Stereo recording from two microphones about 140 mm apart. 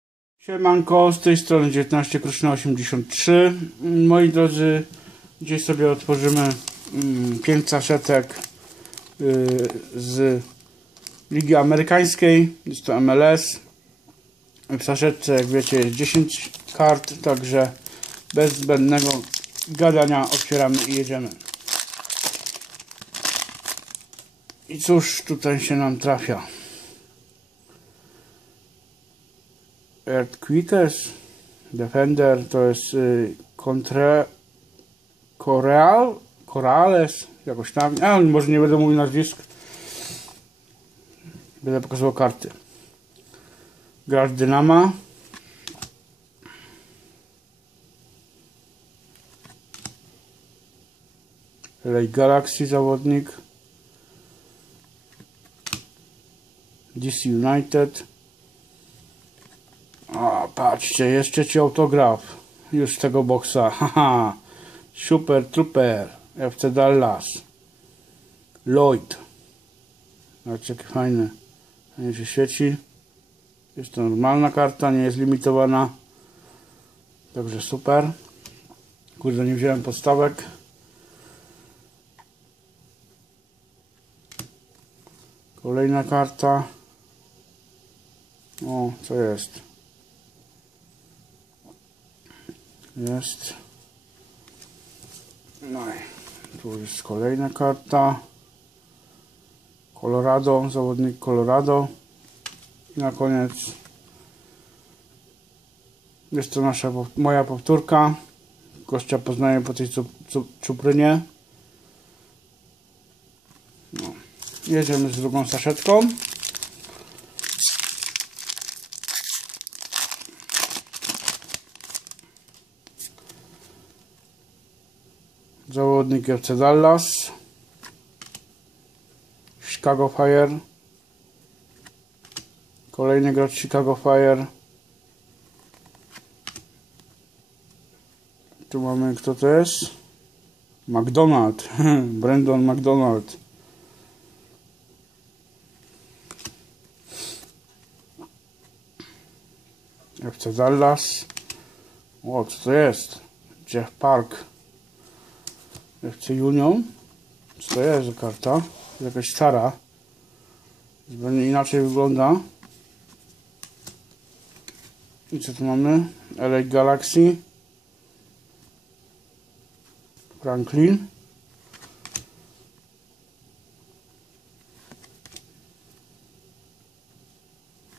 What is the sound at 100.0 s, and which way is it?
Speech, 10° right (ahead or behind).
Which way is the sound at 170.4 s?
5° right (ahead or behind).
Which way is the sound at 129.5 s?
5° right (ahead or behind).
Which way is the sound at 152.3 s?
5° right (ahead or behind).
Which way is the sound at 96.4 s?
10° right (ahead or behind).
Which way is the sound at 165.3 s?
5° right (ahead or behind).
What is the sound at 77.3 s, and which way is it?
Speech, 10° right (ahead or behind).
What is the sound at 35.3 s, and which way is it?
Speech, 10° right (ahead or behind).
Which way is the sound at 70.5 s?
10° right (ahead or behind).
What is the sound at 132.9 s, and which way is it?
Speech, 5° right (ahead or behind).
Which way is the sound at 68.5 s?
10° right (ahead or behind).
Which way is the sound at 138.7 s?
Centre (ahead or behind).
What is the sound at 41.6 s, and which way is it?
Speech, 5° right (ahead or behind).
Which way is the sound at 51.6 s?
10° right (ahead or behind).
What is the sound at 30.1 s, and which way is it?
Speech, 10° right (ahead or behind).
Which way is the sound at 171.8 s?
10° left (ahead or behind).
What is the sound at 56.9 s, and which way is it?
Speech, 10° right (ahead or behind).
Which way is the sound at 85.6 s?
10° right (ahead or behind).